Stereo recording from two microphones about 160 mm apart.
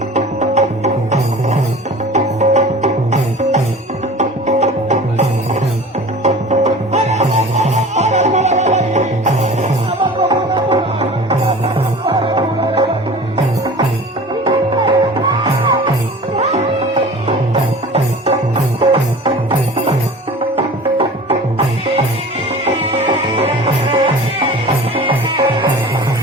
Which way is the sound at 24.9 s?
35° right (ahead or behind).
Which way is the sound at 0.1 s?
45° right (ahead or behind).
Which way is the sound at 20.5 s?
35° right (ahead or behind).